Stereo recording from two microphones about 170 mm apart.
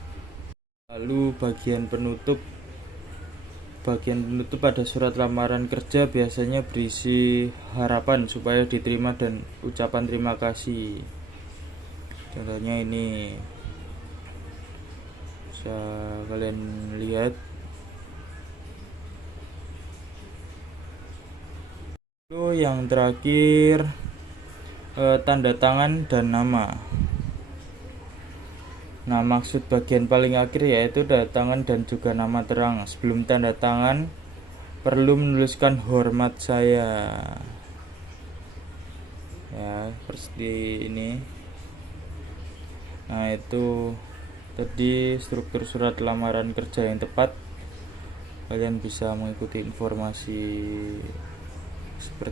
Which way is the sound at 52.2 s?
25° right (ahead or behind).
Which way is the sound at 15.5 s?
25° right (ahead or behind).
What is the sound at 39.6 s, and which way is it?
Speech, 30° right (ahead or behind).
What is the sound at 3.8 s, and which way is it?
Speech, 25° right (ahead or behind).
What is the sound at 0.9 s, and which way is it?
Speech, 20° right (ahead or behind).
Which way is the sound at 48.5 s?
30° right (ahead or behind).